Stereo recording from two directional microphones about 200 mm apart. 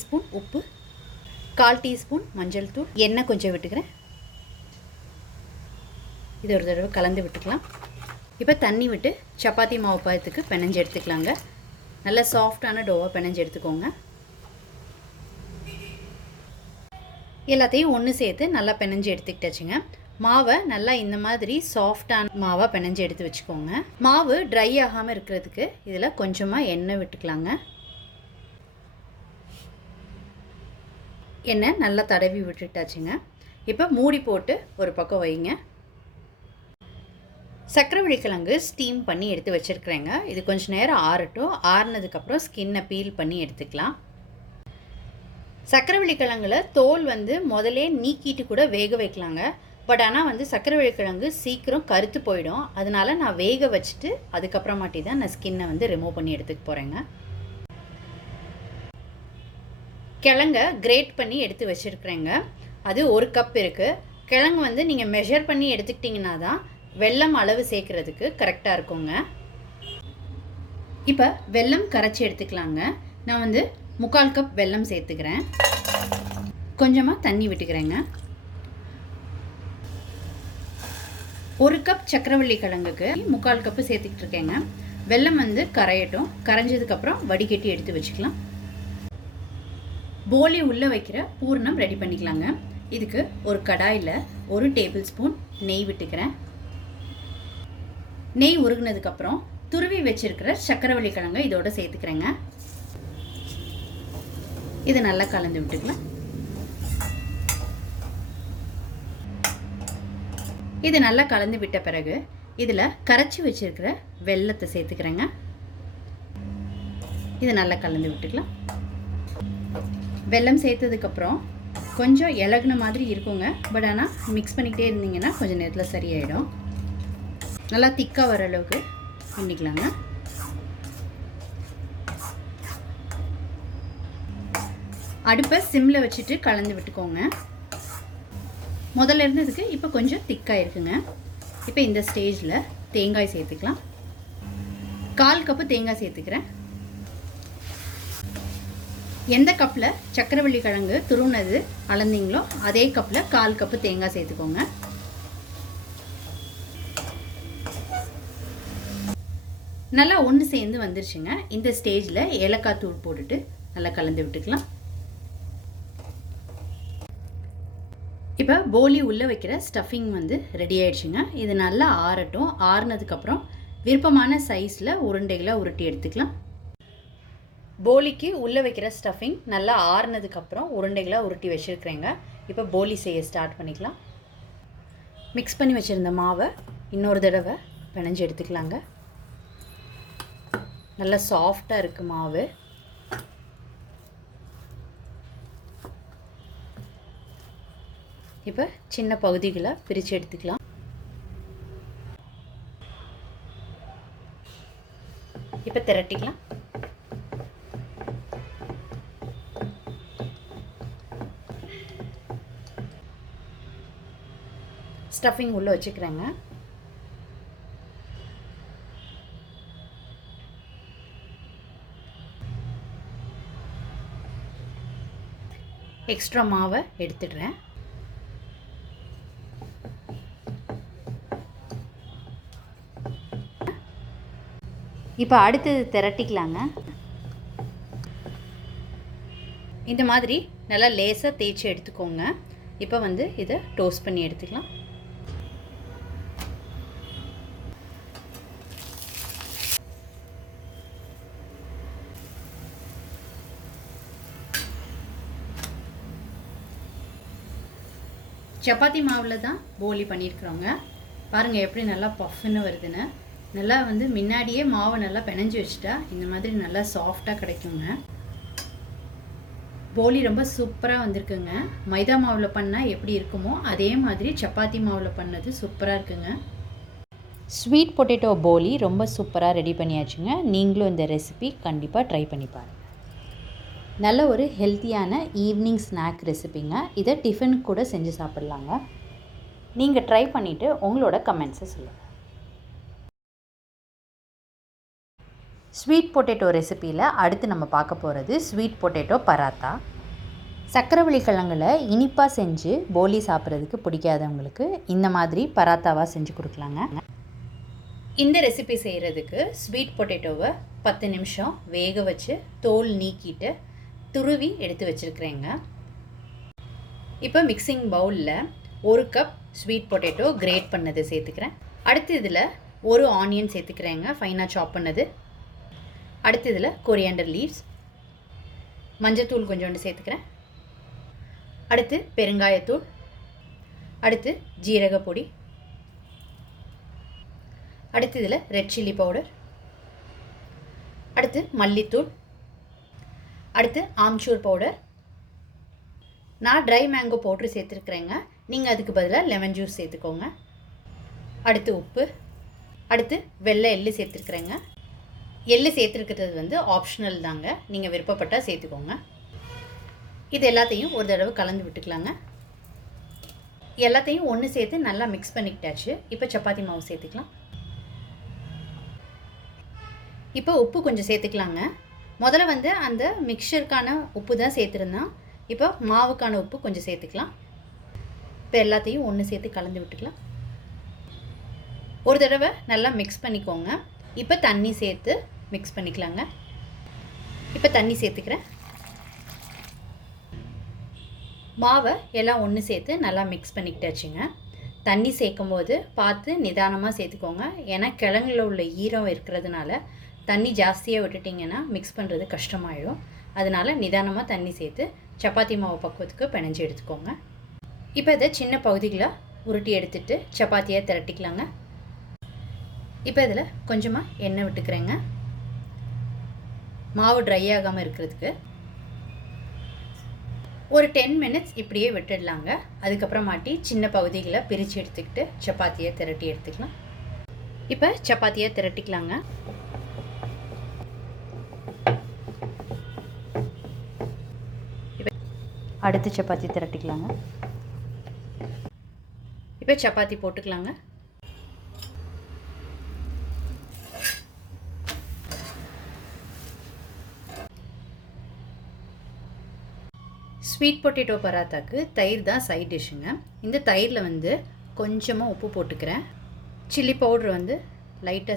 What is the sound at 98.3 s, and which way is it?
A woman's voice, 55° left (ahead or behind).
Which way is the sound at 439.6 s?
45° left (ahead or behind).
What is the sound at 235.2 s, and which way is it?
A woman's voice, centre (ahead or behind).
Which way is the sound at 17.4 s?
45° left (ahead or behind).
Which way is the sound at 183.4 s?
40° left (ahead or behind).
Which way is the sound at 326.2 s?
45° left (ahead or behind).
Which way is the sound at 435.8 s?
Centre (ahead or behind).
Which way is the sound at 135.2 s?
55° left (ahead or behind).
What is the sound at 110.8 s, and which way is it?
Speech, 50° left (ahead or behind).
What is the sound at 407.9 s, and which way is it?
A woman's voice, 50° left (ahead or behind).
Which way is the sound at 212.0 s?
10° right (ahead or behind).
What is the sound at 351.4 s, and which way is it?
A woman's voice, 45° left (ahead or behind).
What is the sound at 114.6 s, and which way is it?
A woman's voice, 55° left (ahead or behind).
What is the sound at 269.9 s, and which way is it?
A woman's voice, 50° left (ahead or behind).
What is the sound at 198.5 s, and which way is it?
Speech, 45° left (ahead or behind).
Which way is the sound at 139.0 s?
55° left (ahead or behind).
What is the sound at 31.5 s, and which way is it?
A woman's voice, 50° left (ahead or behind).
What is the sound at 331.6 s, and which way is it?
A woman's voice, 40° left (ahead or behind).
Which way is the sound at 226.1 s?
45° left (ahead or behind).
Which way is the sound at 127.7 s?
55° left (ahead or behind).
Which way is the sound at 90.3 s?
50° left (ahead or behind).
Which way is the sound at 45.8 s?
40° left (ahead or behind).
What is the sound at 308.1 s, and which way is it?
A woman's voice, 45° left (ahead or behind).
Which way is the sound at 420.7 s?
45° left (ahead or behind).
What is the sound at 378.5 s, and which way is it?
A woman's voice, 45° left (ahead or behind).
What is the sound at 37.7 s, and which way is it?
A woman's voice, 40° left (ahead or behind).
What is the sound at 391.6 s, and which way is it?
A woman's voice, 50° left (ahead or behind).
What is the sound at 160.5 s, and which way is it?
A woman's voice, 55° left (ahead or behind).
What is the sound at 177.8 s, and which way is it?
A woman's voice, 35° left (ahead or behind).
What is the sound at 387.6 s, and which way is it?
A woman's voice, 45° left (ahead or behind).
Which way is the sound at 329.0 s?
40° left (ahead or behind).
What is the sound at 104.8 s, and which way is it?
A woman's voice, 55° left (ahead or behind).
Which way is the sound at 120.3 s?
50° left (ahead or behind).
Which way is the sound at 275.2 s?
50° left (ahead or behind).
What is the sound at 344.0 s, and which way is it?
A woman's voice, 35° left (ahead or behind).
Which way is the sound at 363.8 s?
45° left (ahead or behind).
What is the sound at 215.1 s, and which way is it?
A woman's voice, 40° left (ahead or behind).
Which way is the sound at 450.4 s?
45° left (ahead or behind).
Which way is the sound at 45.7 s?
40° left (ahead or behind).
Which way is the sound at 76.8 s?
45° left (ahead or behind).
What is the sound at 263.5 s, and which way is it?
A woman's voice, 55° left (ahead or behind).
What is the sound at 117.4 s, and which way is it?
A woman's voice, 55° left (ahead or behind).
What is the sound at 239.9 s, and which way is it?
A woman's voice, 45° left (ahead or behind).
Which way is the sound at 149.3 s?
55° left (ahead or behind).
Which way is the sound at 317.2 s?
45° left (ahead or behind).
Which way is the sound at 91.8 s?
55° left (ahead or behind).